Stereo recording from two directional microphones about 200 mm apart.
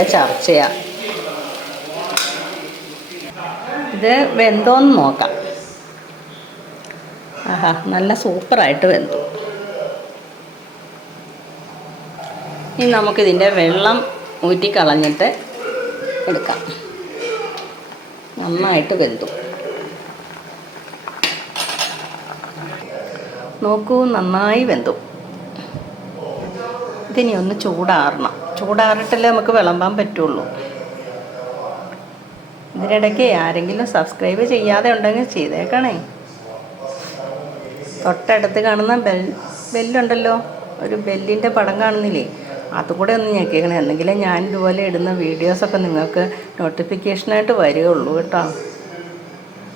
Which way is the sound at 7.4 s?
30° left (ahead or behind).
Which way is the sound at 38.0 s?
10° right (ahead or behind).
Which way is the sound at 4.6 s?
15° left (ahead or behind).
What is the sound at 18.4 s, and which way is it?
Speech, 25° left (ahead or behind).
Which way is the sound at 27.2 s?
Centre (ahead or behind).